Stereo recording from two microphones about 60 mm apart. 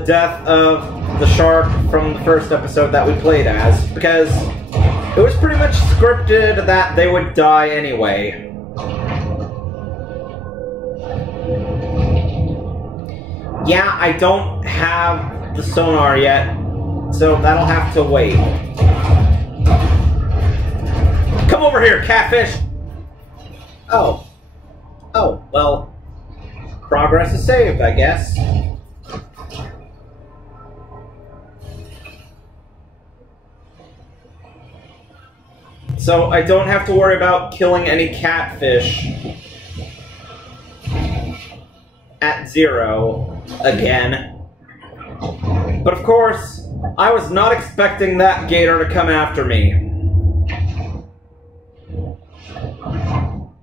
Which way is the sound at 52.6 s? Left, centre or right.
Centre.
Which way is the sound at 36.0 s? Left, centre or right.
Left.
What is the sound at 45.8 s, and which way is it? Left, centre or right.
Speech, left.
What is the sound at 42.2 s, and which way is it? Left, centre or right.
Speech, left.